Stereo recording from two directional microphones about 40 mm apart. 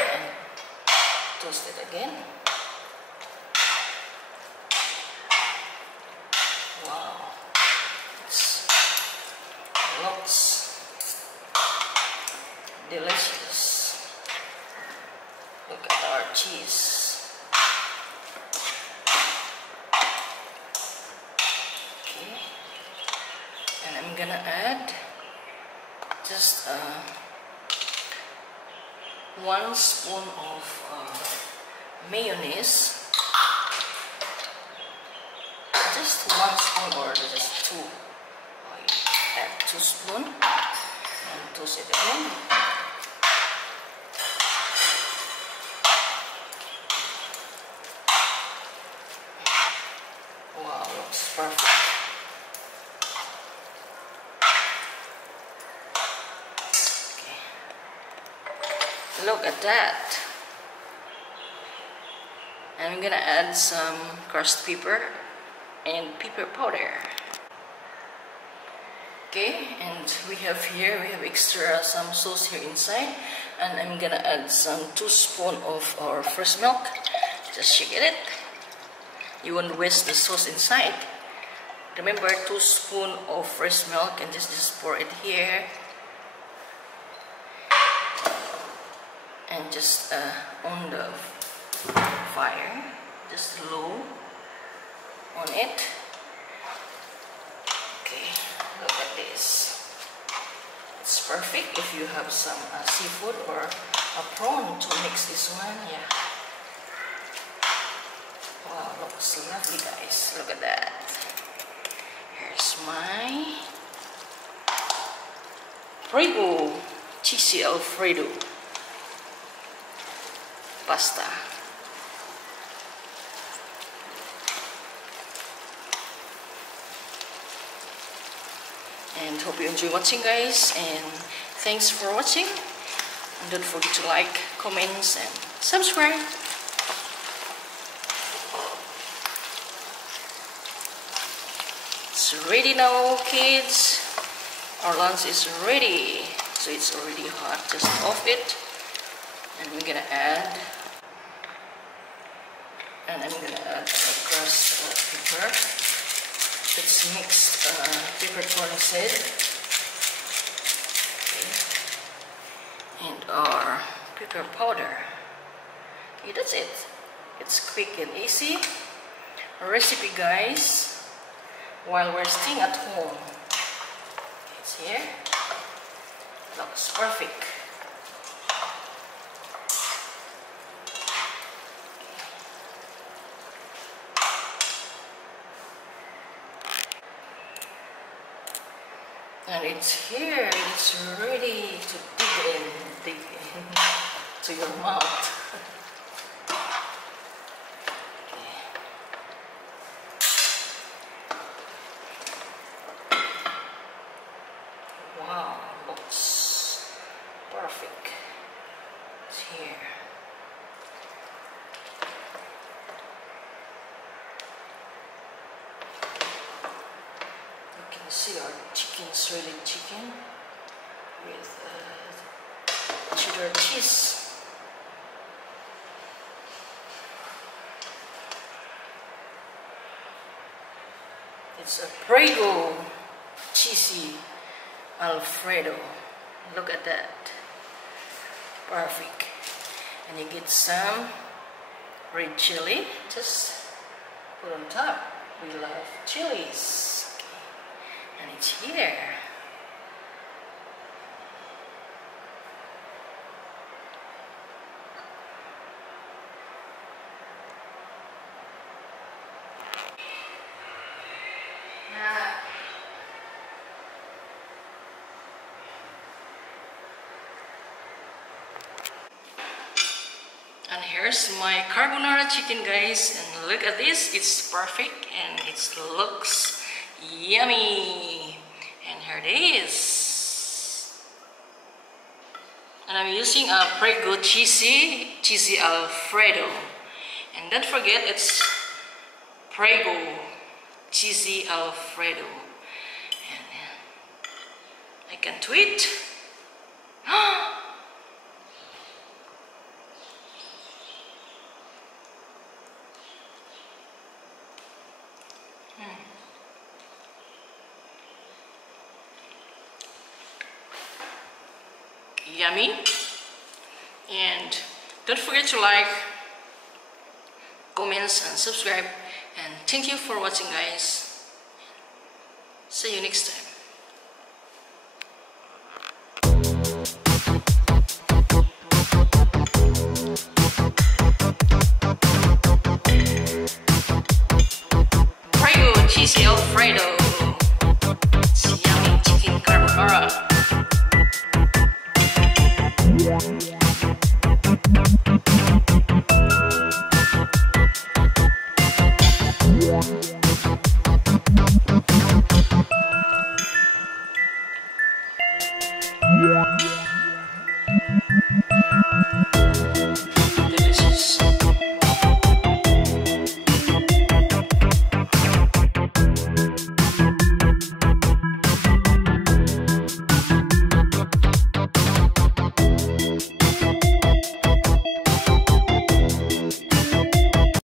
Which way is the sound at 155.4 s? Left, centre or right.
Centre.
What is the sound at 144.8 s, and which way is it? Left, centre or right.
Speech, centre.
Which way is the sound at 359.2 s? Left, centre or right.
Centre.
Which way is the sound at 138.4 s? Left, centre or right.
Centre.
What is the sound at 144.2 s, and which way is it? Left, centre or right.
Stir, centre.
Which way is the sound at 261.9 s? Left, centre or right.
Right.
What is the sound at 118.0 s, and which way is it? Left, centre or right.
Speech, centre.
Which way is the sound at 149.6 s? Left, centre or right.
Centre.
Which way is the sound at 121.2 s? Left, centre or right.
Centre.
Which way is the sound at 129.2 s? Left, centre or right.
Centre.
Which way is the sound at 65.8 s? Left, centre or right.
Centre.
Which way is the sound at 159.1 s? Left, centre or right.
Centre.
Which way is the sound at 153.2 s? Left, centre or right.
Centre.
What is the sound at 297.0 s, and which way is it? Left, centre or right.
Gasp, centre.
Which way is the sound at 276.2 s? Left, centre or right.
Centre.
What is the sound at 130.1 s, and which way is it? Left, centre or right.
Speech, centre.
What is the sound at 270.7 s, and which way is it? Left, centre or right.
A woman's voice, centre.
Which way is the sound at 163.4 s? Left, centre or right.
Right.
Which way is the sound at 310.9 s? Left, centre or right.
Centre.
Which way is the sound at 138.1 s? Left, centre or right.
Centre.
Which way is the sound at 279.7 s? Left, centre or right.
Centre.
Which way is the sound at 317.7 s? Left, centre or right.
Centre.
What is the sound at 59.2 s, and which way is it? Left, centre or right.
Speech, centre.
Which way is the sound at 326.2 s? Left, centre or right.
Centre.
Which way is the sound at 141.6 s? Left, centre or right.
Centre.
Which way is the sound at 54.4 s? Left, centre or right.
Centre.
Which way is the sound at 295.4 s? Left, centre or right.
Centre.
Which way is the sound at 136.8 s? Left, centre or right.
Centre.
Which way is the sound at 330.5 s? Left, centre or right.
Centre.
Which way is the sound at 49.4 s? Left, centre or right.
Centre.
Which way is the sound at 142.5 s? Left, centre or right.
Centre.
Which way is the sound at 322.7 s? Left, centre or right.
Centre.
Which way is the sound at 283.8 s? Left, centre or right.
Centre.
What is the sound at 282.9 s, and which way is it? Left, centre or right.
Speech, centre.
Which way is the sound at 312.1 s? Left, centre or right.
Centre.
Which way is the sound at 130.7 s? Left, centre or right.
Centre.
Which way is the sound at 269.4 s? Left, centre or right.
Right.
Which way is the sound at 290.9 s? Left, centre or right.
Centre.